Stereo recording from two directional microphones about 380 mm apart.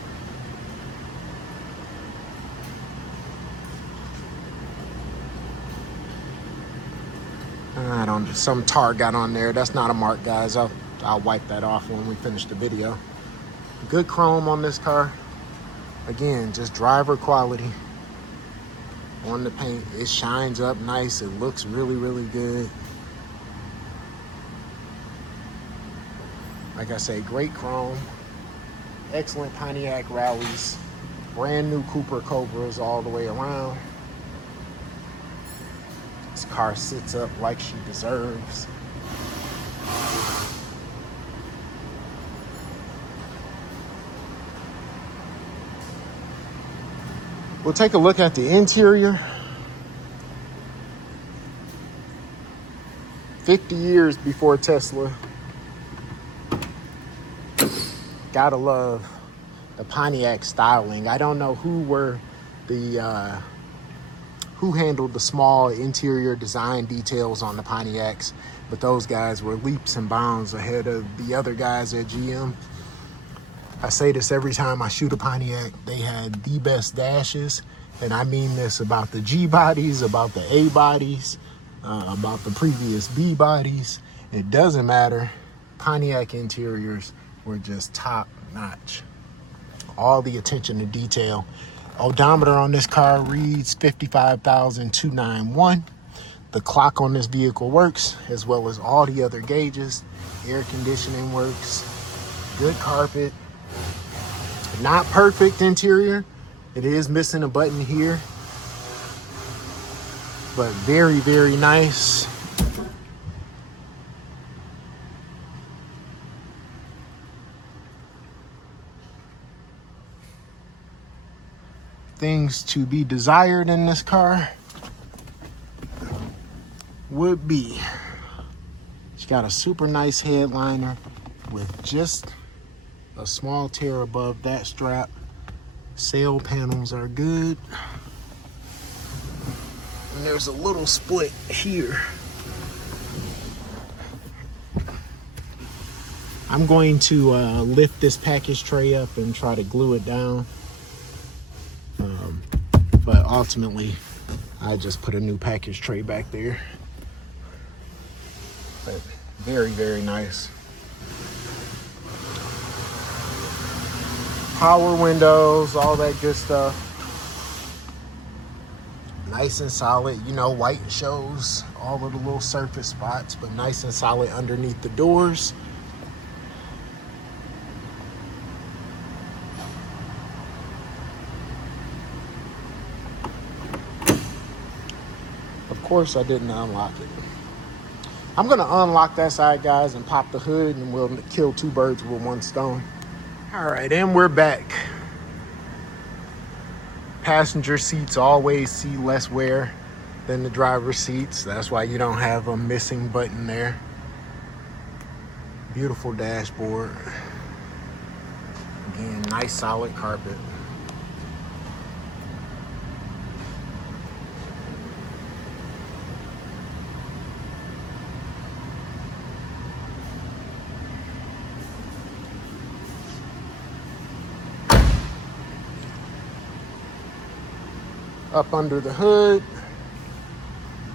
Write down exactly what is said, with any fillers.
I don't, some tar got on there. That's not a mark, guys. I'll, I'll wipe that off when we finish the video. Good chrome on this car. Again, just driver quality on the paint. It shines up nice. It looks really, really good. Like I say, great chrome. Excellent Pontiac rallies. Brand new Cooper Cobras all the way around. This car sits up like she deserves. We'll take a look at the interior. fifty years before Tesla. Gotta love the Pontiac styling. I don't know who were the uh, who handled the small interior design details on the Pontiacs, but those guys were leaps and bounds ahead of the other guys at G M. I say this every time I shoot a Pontiac. They had the best dashes, and I mean this about the G bodies, about the A bodies, uh, about the previous B bodies. It doesn't matter. Pontiac interiors were just top notch. All the attention to detail. Odometer on this car reads fifty-five thousand two hundred ninety-one. The clock on this vehicle works, as well as all the other gauges. Air conditioning works. Good carpet. Not perfect interior. It is missing a button here, but very, very nice. Things to be desired in this car would be, it's got a super nice headliner with just a small tear above that strap. Sail panels are good. And there's a little split here. I'm going to uh, lift this package tray up and try to glue it down. Um, but ultimately, I just put a new package tray back there. But very, very nice. Power windows, all that good stuff. Nice and solid. You know, white shows all of the little surface spots, but nice and solid underneath the doors. Of course, I didn't unlock it. I'm gonna unlock that side, guys, and pop the hood, and we'll kill two birds with one stone. All right, and we're back. Passenger seats always see less wear than the driver's seats. That's why you don't have a missing button there. Beautiful dashboard. Again, nice solid carpet. Up under the hood,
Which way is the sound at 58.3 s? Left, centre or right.
Centre.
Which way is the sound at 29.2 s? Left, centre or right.
Centre.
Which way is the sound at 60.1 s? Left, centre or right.
Right.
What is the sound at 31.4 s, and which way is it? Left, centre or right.
Speech, centre.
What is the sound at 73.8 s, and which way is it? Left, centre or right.
Speech, centre.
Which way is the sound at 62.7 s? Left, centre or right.
Centre.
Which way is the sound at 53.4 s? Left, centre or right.
Centre.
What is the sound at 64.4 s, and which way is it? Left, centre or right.
Speech, centre.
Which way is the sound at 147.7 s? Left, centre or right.
Centre.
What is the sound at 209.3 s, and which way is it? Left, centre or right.
Speech, centre.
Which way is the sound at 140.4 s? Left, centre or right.
Centre.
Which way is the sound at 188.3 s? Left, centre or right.
Centre.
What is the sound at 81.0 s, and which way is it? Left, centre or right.
Speech, centre.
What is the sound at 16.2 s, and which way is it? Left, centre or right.
Speech, centre.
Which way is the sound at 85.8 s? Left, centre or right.
Centre.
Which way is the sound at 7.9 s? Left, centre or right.
Centre.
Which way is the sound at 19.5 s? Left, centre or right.
Centre.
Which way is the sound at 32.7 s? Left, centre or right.
Centre.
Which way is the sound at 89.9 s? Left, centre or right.
Centre.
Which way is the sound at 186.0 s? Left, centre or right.
Centre.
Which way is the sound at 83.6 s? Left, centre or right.
Centre.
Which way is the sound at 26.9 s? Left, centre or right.
Centre.